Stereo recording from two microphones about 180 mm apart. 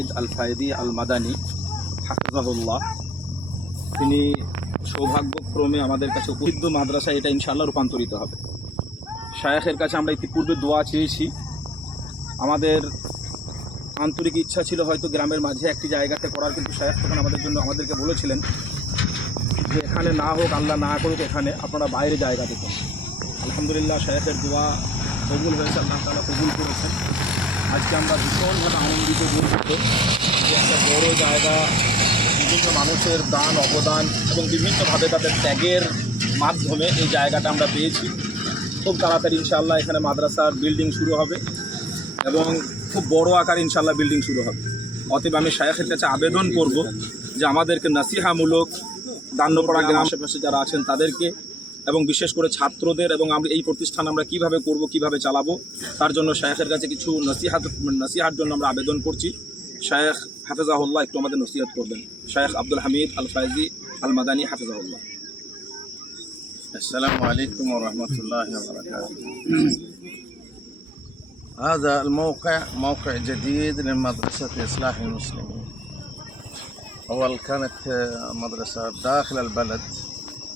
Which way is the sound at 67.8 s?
Centre (ahead or behind).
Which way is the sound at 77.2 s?
Centre (ahead or behind).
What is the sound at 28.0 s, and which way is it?
Speech, 25° right (ahead or behind).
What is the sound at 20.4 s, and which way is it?
Speech, 50° left (ahead or behind).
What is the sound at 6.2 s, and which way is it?
Speech, 50° left (ahead or behind).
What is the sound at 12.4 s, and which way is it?
Speech, 40° right (ahead or behind).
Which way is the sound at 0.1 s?
10° right (ahead or behind).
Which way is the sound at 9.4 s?
Centre (ahead or behind).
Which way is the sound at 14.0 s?
50° right (ahead or behind).